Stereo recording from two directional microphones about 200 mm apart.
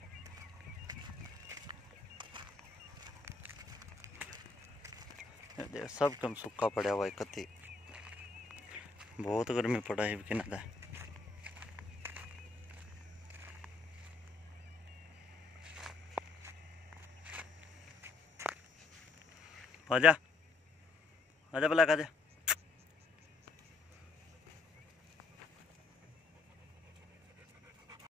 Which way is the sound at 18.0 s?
10° right (ahead or behind).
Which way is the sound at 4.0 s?
15° right (ahead or behind).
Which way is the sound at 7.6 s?
5° right (ahead or behind).